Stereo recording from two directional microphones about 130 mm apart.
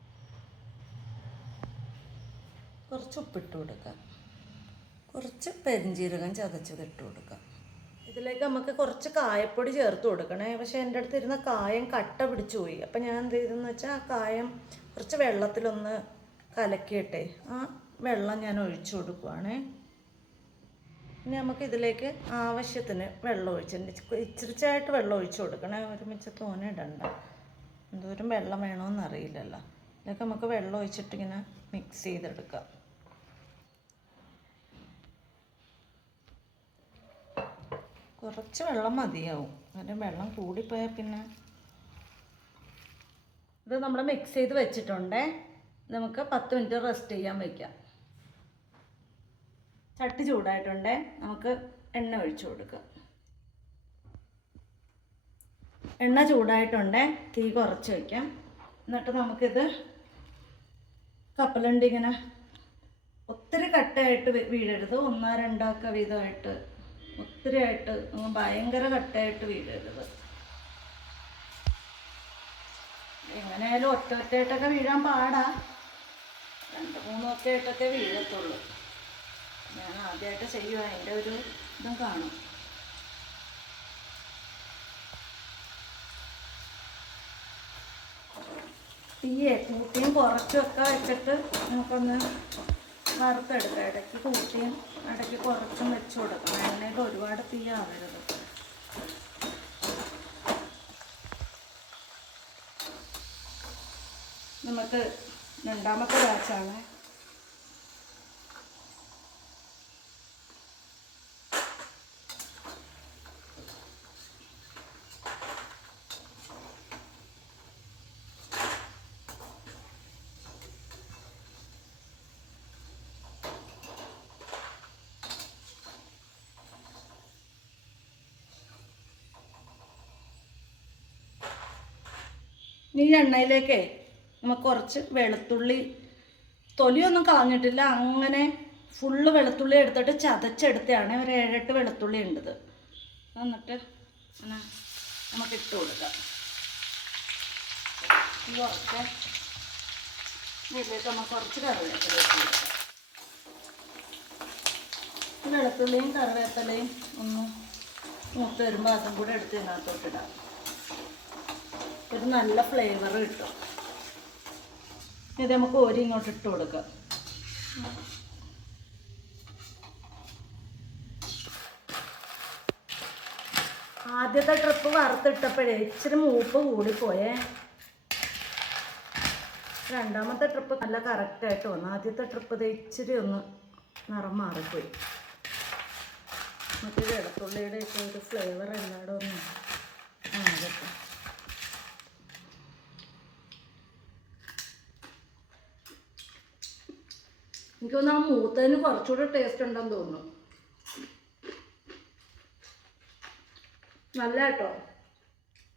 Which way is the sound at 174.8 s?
20° left (ahead or behind).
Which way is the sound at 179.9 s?
15° left (ahead or behind).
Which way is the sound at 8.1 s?
5° right (ahead or behind).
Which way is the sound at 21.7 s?
5° left (ahead or behind).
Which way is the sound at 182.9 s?
20° left (ahead or behind).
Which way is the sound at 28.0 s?
Centre (ahead or behind).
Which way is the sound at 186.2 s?
25° left (ahead or behind).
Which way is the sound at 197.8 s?
15° left (ahead or behind).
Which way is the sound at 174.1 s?
15° left (ahead or behind).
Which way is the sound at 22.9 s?
15° left (ahead or behind).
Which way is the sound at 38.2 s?
5° left (ahead or behind).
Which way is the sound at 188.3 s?
10° left (ahead or behind).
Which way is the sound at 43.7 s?
10° left (ahead or behind).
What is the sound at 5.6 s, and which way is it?
A woman's voice, centre (ahead or behind).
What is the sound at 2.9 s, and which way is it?
A woman's voice, 20° right (ahead or behind).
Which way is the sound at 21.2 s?
10° right (ahead or behind).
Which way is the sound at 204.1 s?
15° left (ahead or behind).